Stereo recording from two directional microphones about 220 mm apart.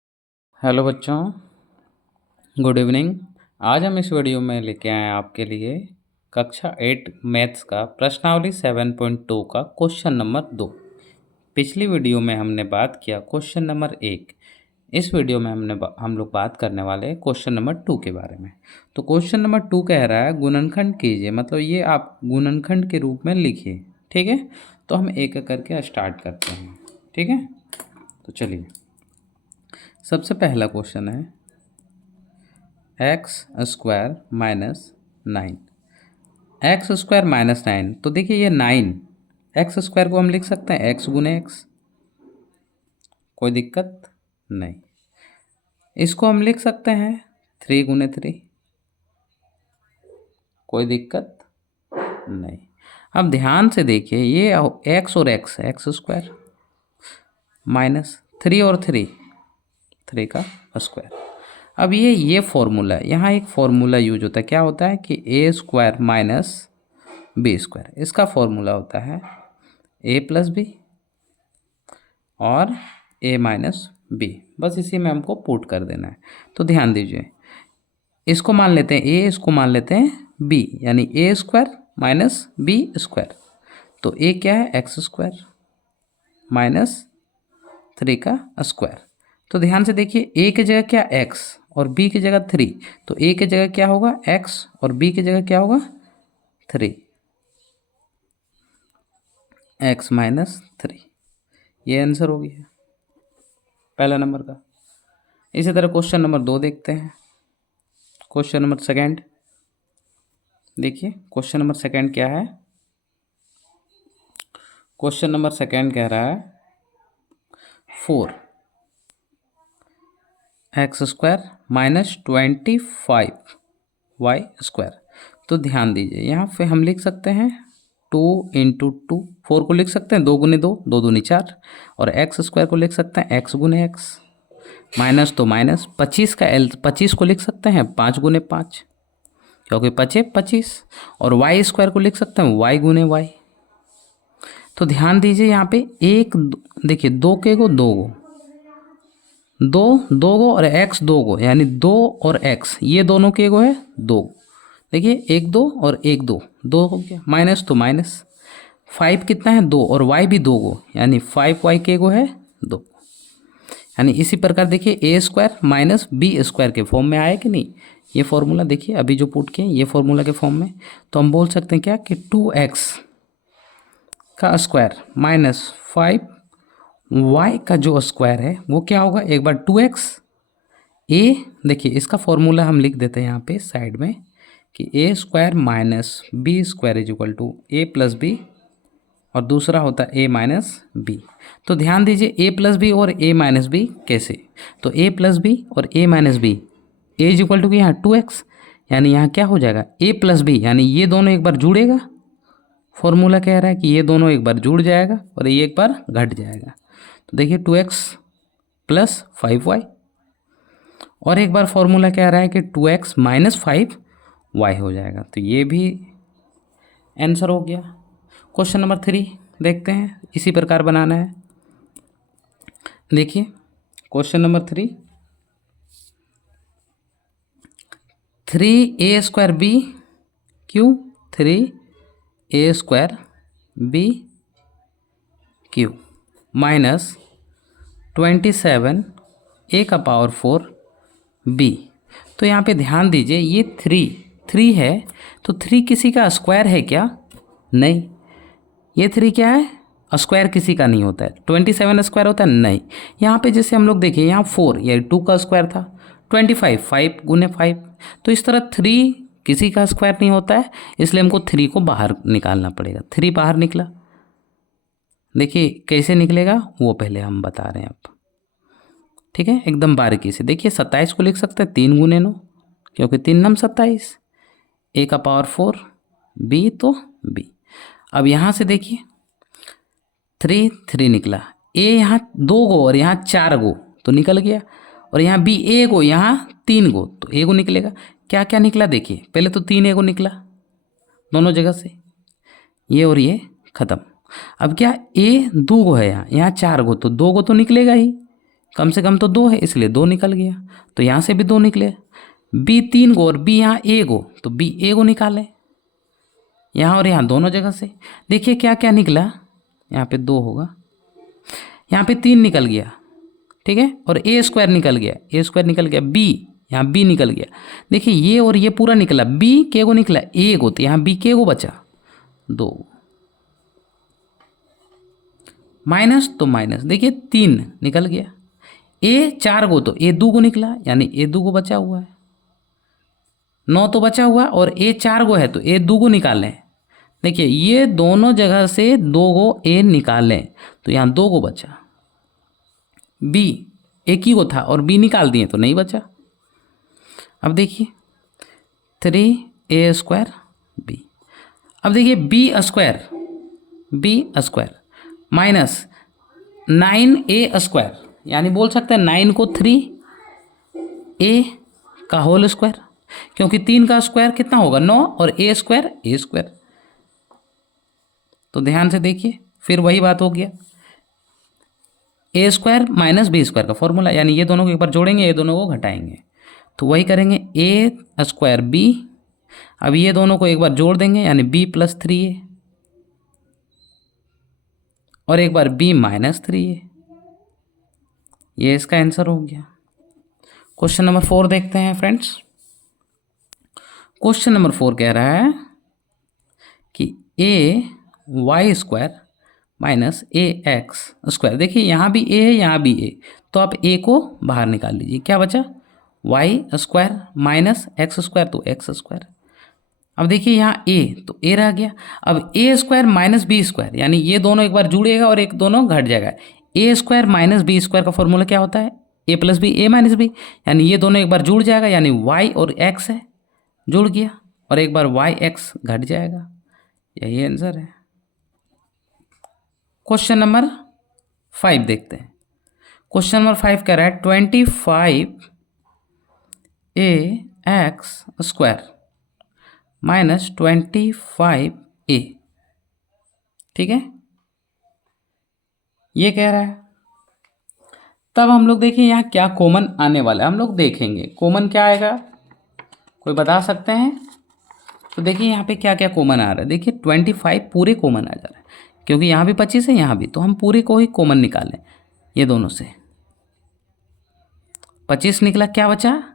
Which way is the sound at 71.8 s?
45° left (ahead or behind).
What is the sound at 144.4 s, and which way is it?
Speech, 50° left (ahead or behind).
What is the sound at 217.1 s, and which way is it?
Speech, 25° left (ahead or behind).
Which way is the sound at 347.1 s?
50° left (ahead or behind).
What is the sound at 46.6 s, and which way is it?
Speech, 40° left (ahead or behind).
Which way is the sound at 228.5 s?
45° left (ahead or behind).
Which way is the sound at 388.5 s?
50° left (ahead or behind).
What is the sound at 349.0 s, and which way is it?
Speech, 50° left (ahead or behind).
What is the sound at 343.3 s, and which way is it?
Speech, 50° left (ahead or behind).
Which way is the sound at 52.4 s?
40° left (ahead or behind).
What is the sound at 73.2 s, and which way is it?
Speech, 40° left (ahead or behind).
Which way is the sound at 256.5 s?
50° left (ahead or behind).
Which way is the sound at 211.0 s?
55° left (ahead or behind).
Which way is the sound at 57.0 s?
45° left (ahead or behind).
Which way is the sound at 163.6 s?
50° left (ahead or behind).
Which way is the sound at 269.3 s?
50° left (ahead or behind).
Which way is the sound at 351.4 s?
50° left (ahead or behind).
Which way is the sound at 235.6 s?
50° left (ahead or behind).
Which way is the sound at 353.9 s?
50° left (ahead or behind).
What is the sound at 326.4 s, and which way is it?
Speech, 55° left (ahead or behind).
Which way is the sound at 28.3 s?
35° left (ahead or behind).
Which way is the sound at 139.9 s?
50° left (ahead or behind).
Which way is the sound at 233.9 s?
50° left (ahead or behind).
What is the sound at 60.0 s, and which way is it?
Speech, 45° left (ahead or behind).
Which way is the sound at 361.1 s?
50° left (ahead or behind).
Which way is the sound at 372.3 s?
50° left (ahead or behind).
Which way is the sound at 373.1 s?
50° left (ahead or behind).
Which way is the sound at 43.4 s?
30° left (ahead or behind).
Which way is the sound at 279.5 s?
50° left (ahead or behind).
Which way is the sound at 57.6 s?
45° left (ahead or behind).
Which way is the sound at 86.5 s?
45° left (ahead or behind).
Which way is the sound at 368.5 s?
50° left (ahead or behind).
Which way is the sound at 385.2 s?
50° left (ahead or behind).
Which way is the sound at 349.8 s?
50° left (ahead or behind).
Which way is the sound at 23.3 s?
40° left (ahead or behind).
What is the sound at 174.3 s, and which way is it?
Speech, 50° left (ahead or behind).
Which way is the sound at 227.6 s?
45° left (ahead or behind).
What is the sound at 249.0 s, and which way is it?
Speech, 50° left (ahead or behind).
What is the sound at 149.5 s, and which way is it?
Speech, 55° left (ahead or behind).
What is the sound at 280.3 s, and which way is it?
Speech, 50° left (ahead or behind).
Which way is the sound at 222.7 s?
50° left (ahead or behind).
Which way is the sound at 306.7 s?
50° left (ahead or behind).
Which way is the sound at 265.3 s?
50° left (ahead or behind).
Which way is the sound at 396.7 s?
50° left (ahead or behind).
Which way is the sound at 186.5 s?
50° left (ahead or behind).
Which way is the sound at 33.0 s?
40° left (ahead or behind).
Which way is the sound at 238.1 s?
55° left (ahead or behind).